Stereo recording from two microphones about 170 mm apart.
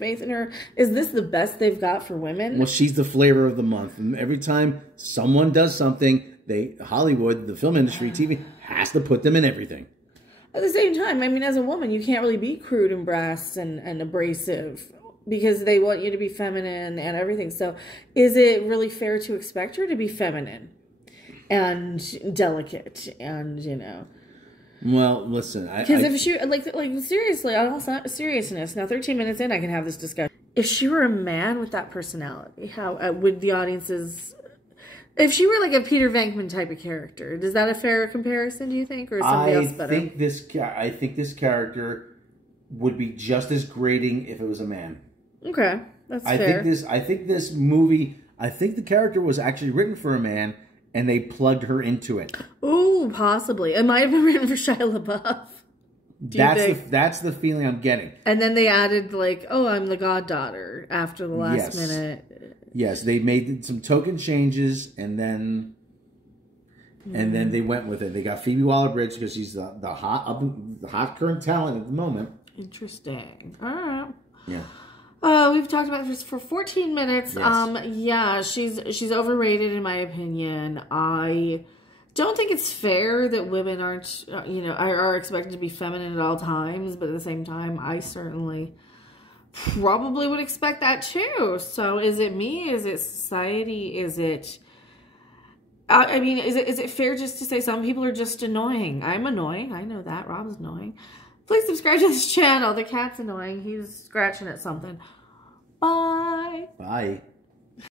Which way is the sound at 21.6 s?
20° left (ahead or behind).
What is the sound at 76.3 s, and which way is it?
A woman's voice, 25° left (ahead or behind).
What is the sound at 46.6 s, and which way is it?
Speech, 45° right (ahead or behind).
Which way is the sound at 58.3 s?
30° left (ahead or behind).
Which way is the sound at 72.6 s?
35° left (ahead or behind).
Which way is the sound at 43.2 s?
45° right (ahead or behind).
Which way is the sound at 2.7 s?
50° right (ahead or behind).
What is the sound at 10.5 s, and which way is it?
Speech, 30° left (ahead or behind).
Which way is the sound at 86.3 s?
35° left (ahead or behind).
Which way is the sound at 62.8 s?
45° right (ahead or behind).